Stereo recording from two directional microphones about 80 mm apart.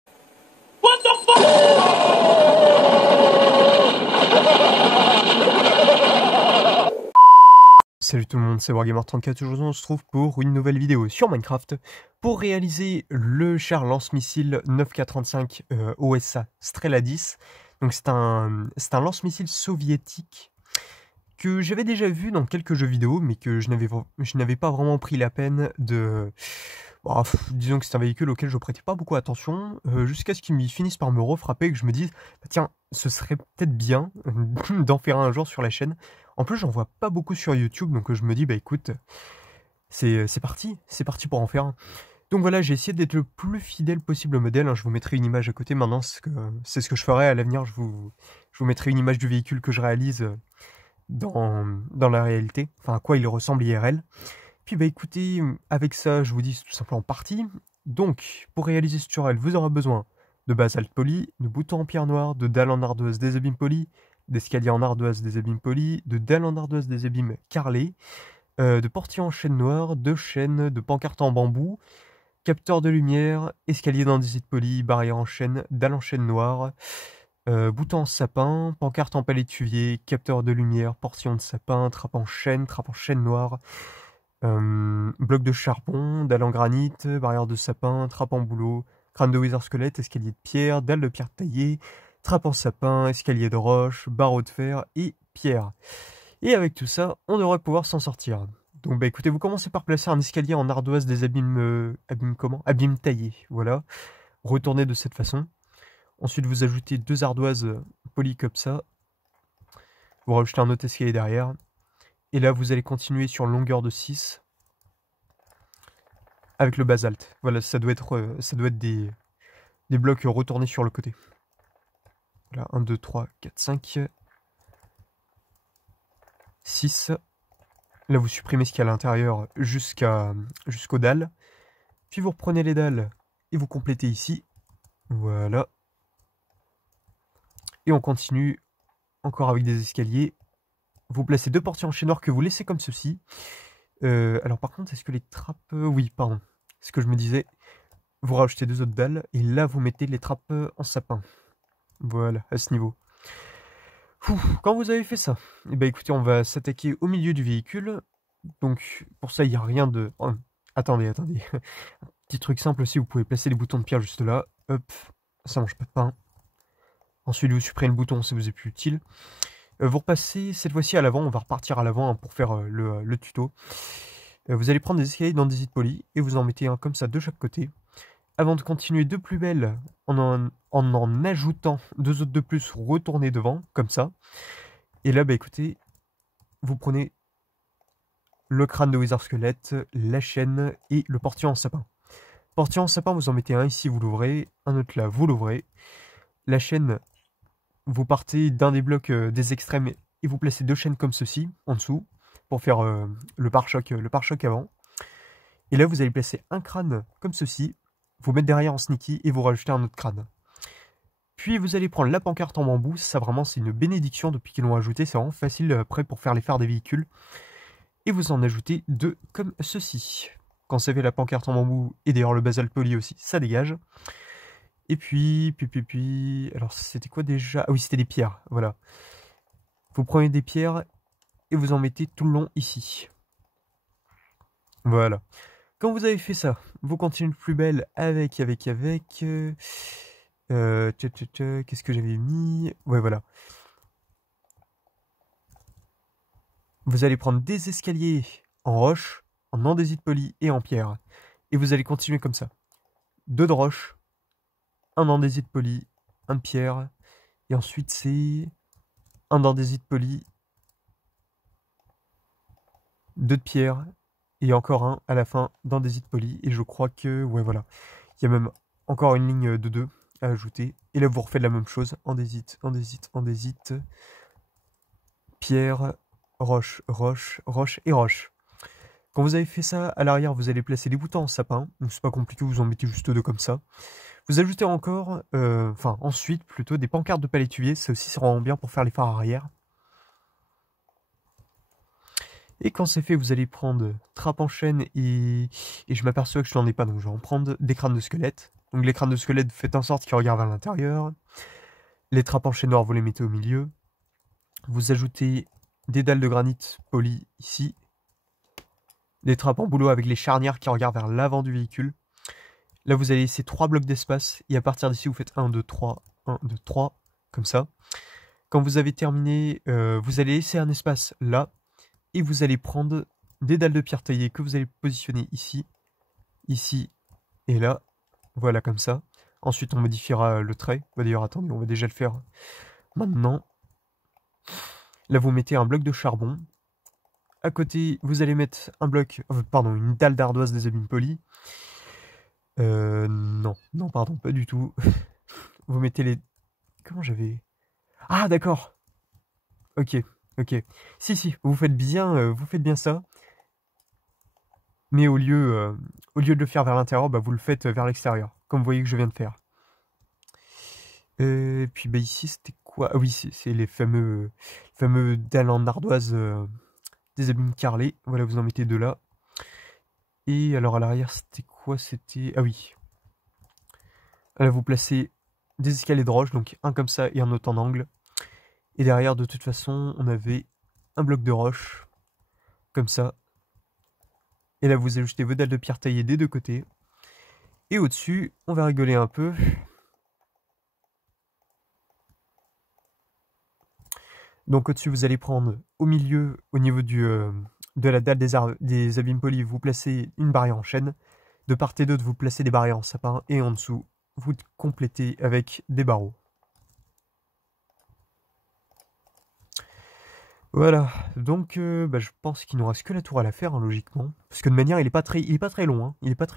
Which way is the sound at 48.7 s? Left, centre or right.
Centre.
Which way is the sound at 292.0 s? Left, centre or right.
Centre.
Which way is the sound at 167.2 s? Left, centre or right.
Centre.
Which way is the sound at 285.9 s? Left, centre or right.
Centre.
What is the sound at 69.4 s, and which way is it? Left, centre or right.
Speech, right.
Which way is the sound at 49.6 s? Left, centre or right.
Centre.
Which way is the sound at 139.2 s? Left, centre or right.
Centre.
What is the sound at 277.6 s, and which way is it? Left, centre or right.
Speech, right.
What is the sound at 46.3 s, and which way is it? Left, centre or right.
Speech, centre.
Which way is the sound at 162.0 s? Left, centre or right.
Centre.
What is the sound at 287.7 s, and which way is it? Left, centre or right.
Speech, right.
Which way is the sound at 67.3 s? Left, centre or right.
Centre.